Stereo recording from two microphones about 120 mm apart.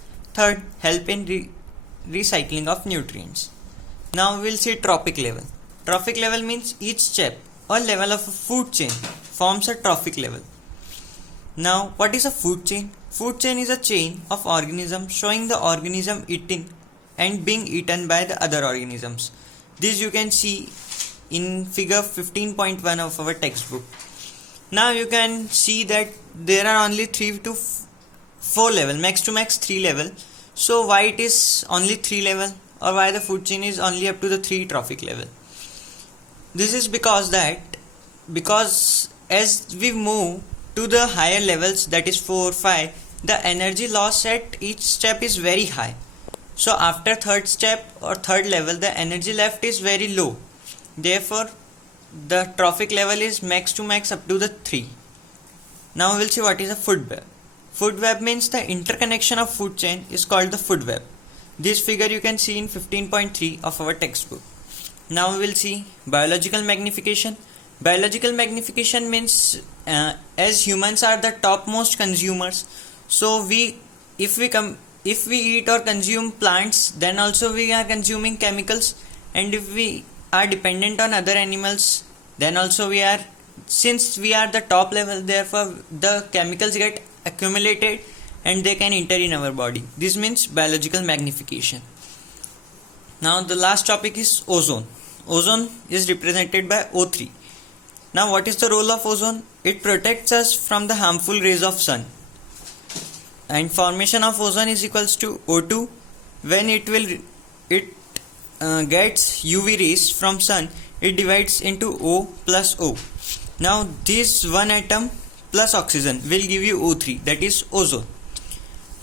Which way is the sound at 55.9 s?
15° left (ahead or behind).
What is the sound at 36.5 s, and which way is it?
Speech, 10° left (ahead or behind).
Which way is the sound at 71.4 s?
20° left (ahead or behind).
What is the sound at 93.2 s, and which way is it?
Speech, 15° left (ahead or behind).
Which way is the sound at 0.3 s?
10° left (ahead or behind).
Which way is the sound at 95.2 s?
20° left (ahead or behind).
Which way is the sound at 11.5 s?
15° left (ahead or behind).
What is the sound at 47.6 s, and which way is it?
A woman's voice, 10° left (ahead or behind).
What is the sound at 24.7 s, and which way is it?
Speech, 10° left (ahead or behind).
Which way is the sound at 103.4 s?
25° left (ahead or behind).